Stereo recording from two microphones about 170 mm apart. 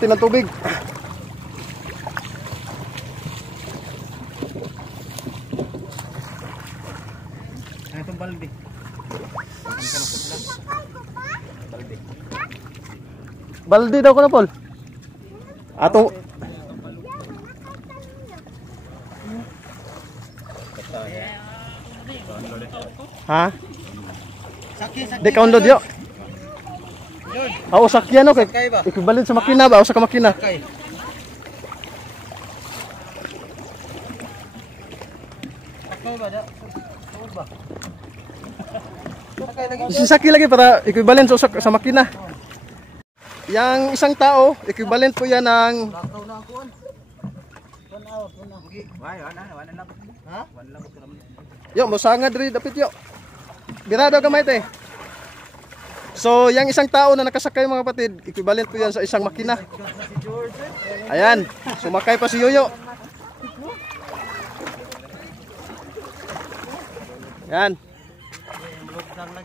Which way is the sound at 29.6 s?
5° right (ahead or behind).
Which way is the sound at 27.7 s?
5° left (ahead or behind).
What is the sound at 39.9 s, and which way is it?
Speech, 25° right (ahead or behind).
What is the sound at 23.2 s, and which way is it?
Speech, 5° right (ahead or behind).